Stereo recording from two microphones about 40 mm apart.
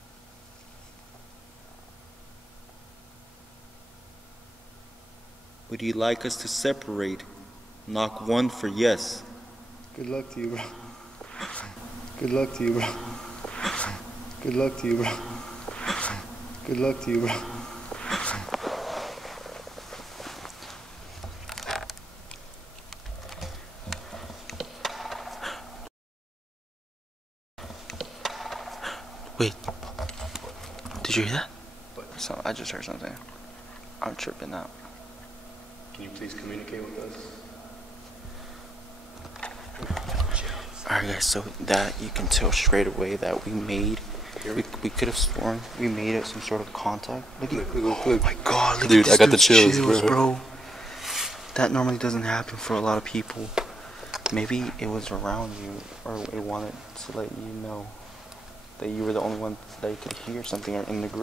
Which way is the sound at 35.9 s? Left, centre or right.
Centre.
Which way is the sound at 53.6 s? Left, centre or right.
Centre.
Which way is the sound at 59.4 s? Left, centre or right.
Left.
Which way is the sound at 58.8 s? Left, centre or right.
Centre.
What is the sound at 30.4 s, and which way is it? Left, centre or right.
Typing, centre.